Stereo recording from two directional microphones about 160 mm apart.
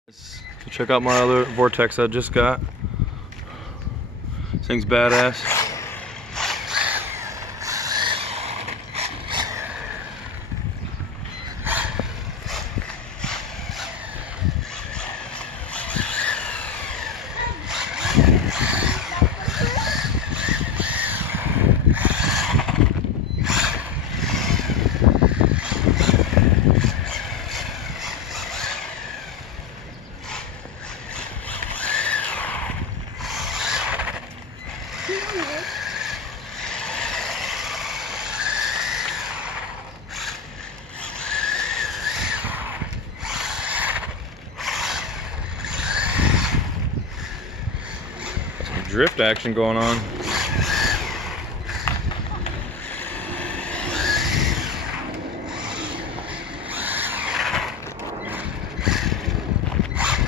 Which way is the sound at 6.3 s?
Centre (ahead or behind).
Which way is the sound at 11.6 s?
10° right (ahead or behind).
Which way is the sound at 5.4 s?
20° left (ahead or behind).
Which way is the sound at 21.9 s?
10° right (ahead or behind).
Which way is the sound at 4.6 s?
Centre (ahead or behind).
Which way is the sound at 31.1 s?
10° left (ahead or behind).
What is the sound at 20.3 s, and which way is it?
Fowl, 5° right (ahead or behind).